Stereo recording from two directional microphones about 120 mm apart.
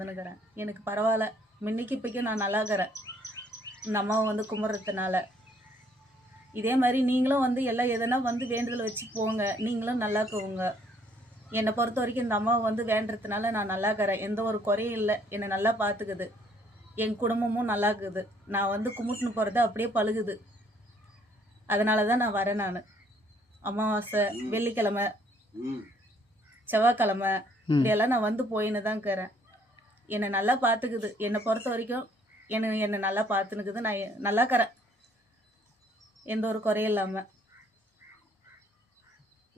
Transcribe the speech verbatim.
இருக்கிறேன். எனக்கு பரவாயில்ல, மின்னிக்கு இப்போக்கி நான் நல்லா இருக்கிறேன் இந்த அம்மாவை வந்து கும்பிட்றதுனால. இதே மாதிரி நீங்களும் வந்து எல்லாம் எதனா வந்து வேண்டுதல் வச்சு போங்க, நீங்களும் நல்லா போங்க. என்னை பொறுத்த வரைக்கும் இந்த அம்மாவை வந்து வேண்டுறதுனால நான் நல்லா இருக்கிறேன், எந்த ஒரு குறையும் இல்லை. என்னை நல்லா பார்த்துக்குது, என் குடும்பமும் நல்லா இருக்குது. நான் வந்து கும்பிட்டுன்னு போகிறது அப்படியே பழுகுது. அதனால தான் நான் வரேன். நான் அமாவாசை, வெள்ளிக்கிழமை, செவ்வாய்க்கிழமை இப்படியெல்லாம் நான் வந்து போயின்னு தான் இருக்கிறேன். என்னை நல்லா பார்த்துக்குது. என்னை பொறுத்த வரைக்கும் என்னை என்னை நல்லா பார்த்துனுக்குது. நான் நல்லா இருக்கிறேன், எந்த ஒரு குறையும் இல்லாமல்.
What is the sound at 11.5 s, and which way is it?
A woman's voice, 15° right (ahead or behind).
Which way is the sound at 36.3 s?
15° right (ahead or behind).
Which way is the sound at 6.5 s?
20° right (ahead or behind).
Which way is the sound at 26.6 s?
15° right (ahead or behind).